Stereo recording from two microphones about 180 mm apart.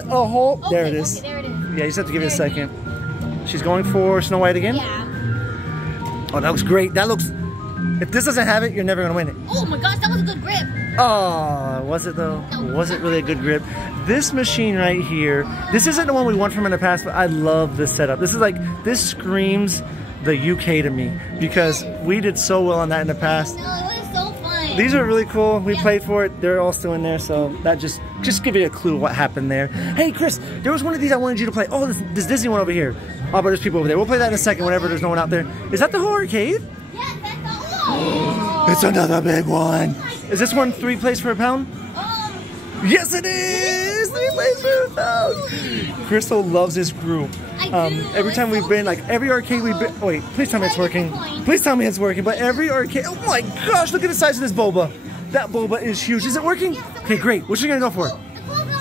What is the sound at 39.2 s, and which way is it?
Speech, centre (ahead or behind).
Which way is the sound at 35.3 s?
10° right (ahead or behind).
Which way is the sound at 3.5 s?
10° right (ahead or behind).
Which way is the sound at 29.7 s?
25° right (ahead or behind).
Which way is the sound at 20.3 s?
10° right (ahead or behind).